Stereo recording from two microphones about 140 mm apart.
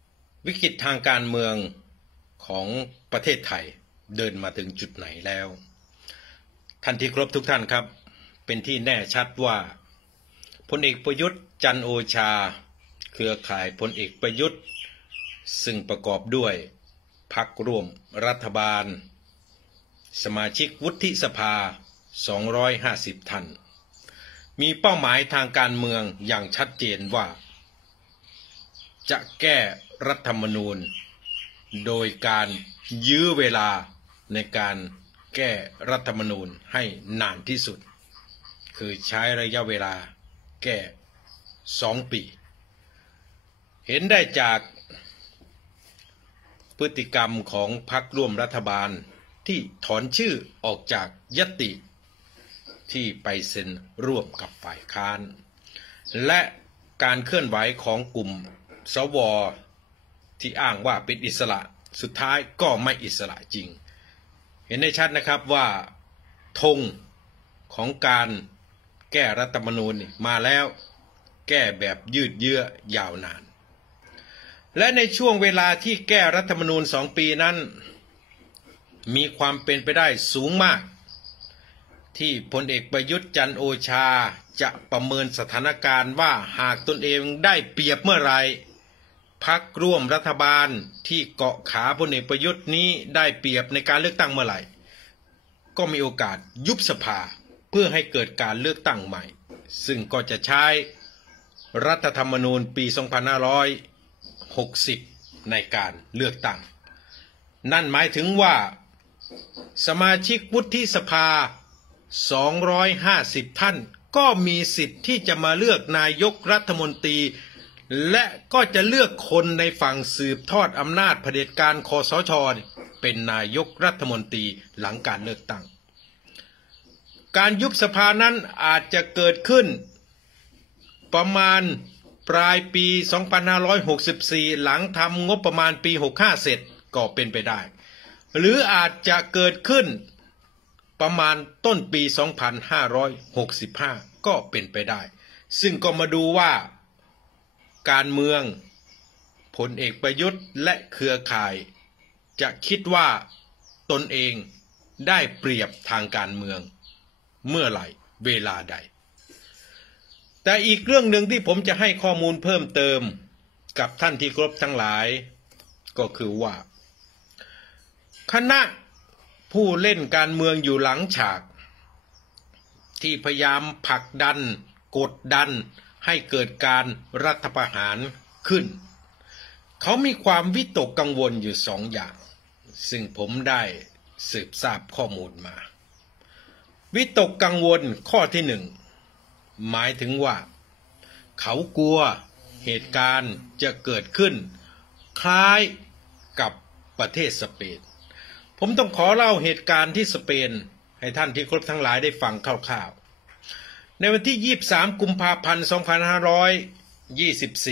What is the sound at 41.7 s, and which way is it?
A man's voice, 10° right (ahead or behind).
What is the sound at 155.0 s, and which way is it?
Speech, 10° right (ahead or behind).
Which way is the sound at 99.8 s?
20° right (ahead or behind).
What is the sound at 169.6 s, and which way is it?
Speech, 10° right (ahead or behind).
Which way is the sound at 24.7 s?
15° right (ahead or behind).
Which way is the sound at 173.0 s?
15° right (ahead or behind).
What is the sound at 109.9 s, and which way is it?
Speech, 15° right (ahead or behind).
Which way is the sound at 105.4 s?
15° right (ahead or behind).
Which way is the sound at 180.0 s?
10° right (ahead or behind).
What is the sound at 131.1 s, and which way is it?
A man's voice, 15° right (ahead or behind).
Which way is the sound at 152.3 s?
15° right (ahead or behind).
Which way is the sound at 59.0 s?
20° right (ahead or behind).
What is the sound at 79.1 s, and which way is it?
Speech, 15° right (ahead or behind).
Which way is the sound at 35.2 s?
15° right (ahead or behind).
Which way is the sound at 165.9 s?
20° right (ahead or behind).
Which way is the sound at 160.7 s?
25° right (ahead or behind).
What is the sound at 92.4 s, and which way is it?
Speech, 15° right (ahead or behind).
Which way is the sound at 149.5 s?
15° right (ahead or behind).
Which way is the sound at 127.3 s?
15° right (ahead or behind).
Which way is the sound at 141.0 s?
15° right (ahead or behind).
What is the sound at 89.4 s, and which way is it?
A man's voice, 5° right (ahead or behind).